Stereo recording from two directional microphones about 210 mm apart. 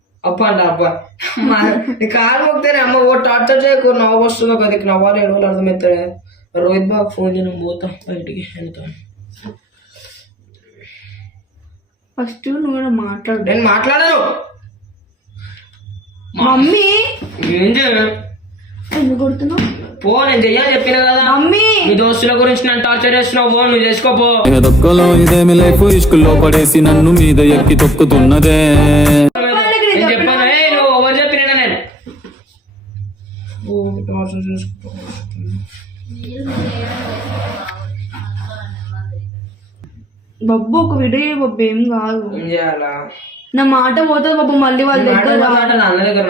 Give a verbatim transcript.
అబ్బా అండి అబ్బా మా కాలు మొక్కితేనే అమ్మ ఓ టార్చర్ చేయకు నవ్వు వస్తుందో కదా నవ్వాలి ఎడవలు అర్థమవుతాయి. రోహిత్ బాబు ఫోన్ చేయడం పోతాం బయటికి వెళ్తాం. ఫస్ట్ నువ్వు కూడా మాట్లాడు. నేను మాట్లాడను. మమ్మీ ఏం చేయను. ఎందుకు కొడుతున్నావు? పో నేను చెయ్యాలి చెప్పిన కదా. మమ్మీ మీ దోస్తుల గురించి నన్ను టార్చర్ చేస్తున్నావు. పో నువ్వు చేసుకోపో. ఇదేమి లైఫ్ ఇష్కుల్లో పడేసి నన్ను మీద ఎక్కి తొక్కుతున్నదే. నేను చెప్పాను ఏ నువ్వు ఎవరు చెప్పినా నేను టార్చర్ చేసుకో. బబ్బు ఒక వీడియో బబ్బు ఏం కాదు. ఏం చేయాలా? నా మాట పోతుంది బాబు మళ్ళీ వాళ్ళ దగ్గర.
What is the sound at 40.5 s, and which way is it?
A man's voice, 15° left (ahead or behind).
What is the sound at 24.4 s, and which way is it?
Music, centre (ahead or behind).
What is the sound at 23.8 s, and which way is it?
A man's voice, 50° left (ahead or behind).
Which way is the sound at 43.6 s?
15° left (ahead or behind).